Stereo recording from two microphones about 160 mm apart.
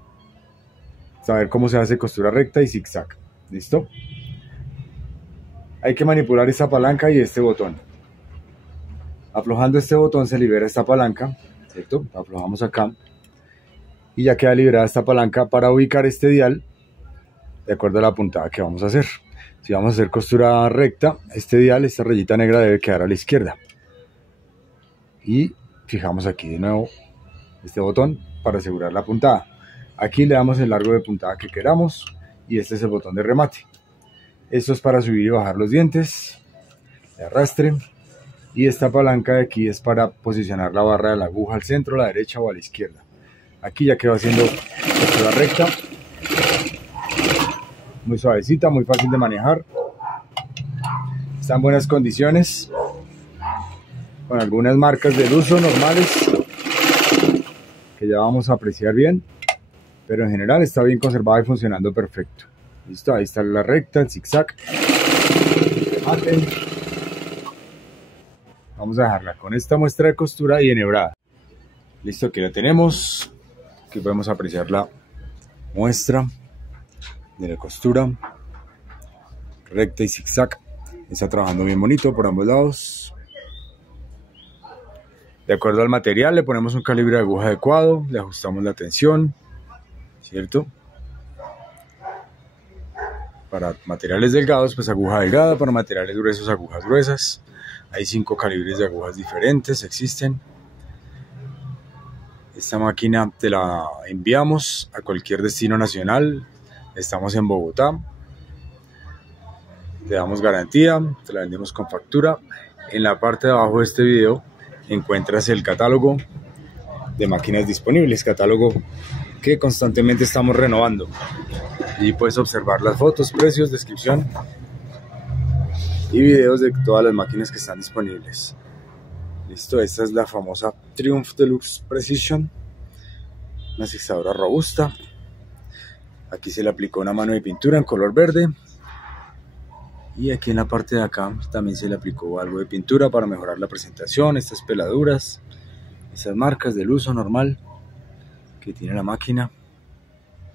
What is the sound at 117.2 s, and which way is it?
Speech, 45° left (ahead or behind).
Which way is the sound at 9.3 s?
15° left (ahead or behind).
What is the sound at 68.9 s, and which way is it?
Speech, 15° left (ahead or behind).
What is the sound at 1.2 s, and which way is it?
Speech, 10° left (ahead or behind).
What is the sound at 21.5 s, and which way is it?
Speech, 10° left (ahead or behind).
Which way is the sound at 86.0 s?
10° left (ahead or behind).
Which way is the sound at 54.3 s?
15° left (ahead or behind).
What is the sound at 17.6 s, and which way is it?
Speech, 10° left (ahead or behind).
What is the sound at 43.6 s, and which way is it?
Speech, 15° left (ahead or behind).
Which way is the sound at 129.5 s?
20° left (ahead or behind).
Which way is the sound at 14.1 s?
10° left (ahead or behind).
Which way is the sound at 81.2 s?
45° right (ahead or behind).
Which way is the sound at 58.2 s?
20° left (ahead or behind).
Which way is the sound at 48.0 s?
20° left (ahead or behind).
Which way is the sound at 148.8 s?
15° left (ahead or behind).